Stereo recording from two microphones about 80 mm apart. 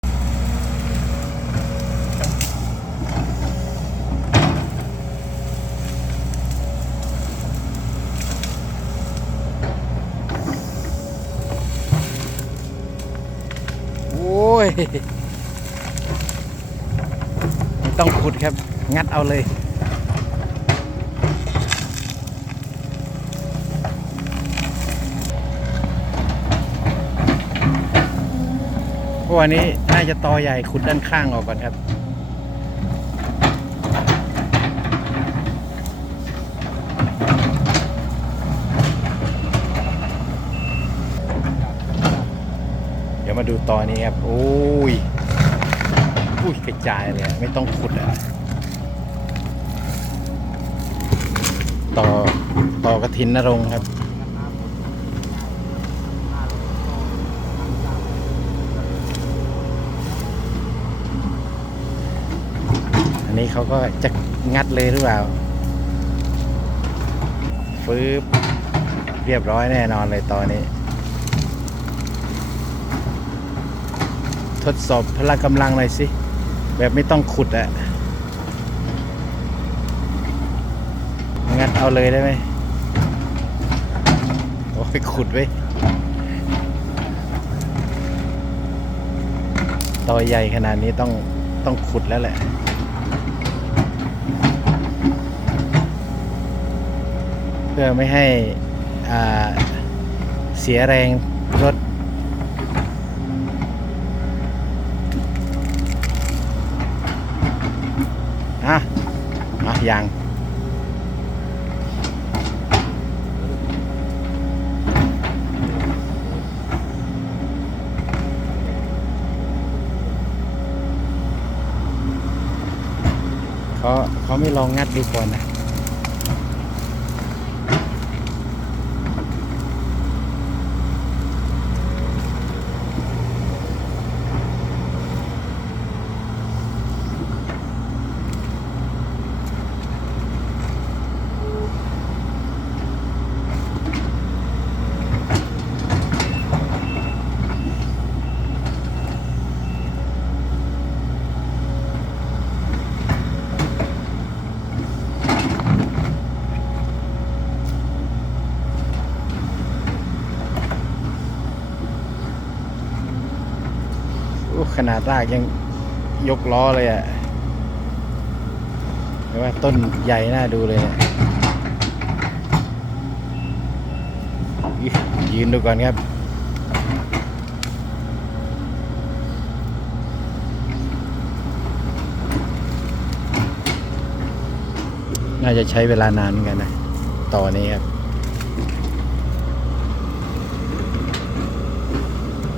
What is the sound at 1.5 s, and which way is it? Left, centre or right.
Wood, left.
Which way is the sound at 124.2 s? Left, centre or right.
Left.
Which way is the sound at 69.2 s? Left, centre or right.
Left.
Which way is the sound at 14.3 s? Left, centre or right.
Left.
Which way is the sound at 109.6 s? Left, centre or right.
Left.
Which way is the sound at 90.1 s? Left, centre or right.
Left.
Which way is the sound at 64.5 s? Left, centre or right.
Left.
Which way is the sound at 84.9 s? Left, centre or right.
Left.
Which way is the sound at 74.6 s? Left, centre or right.
Left.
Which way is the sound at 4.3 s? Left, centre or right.
Left.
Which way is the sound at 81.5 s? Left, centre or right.
Left.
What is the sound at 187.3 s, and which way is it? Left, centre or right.
Speech, left.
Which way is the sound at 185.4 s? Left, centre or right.
Left.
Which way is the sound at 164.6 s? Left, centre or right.
Left.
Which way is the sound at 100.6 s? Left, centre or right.
Left.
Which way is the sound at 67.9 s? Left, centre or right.
Left.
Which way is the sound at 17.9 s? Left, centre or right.
Left.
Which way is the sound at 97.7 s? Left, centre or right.
Left.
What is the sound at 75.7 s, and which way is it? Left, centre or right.
Speech, left.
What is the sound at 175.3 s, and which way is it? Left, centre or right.
Speech, left.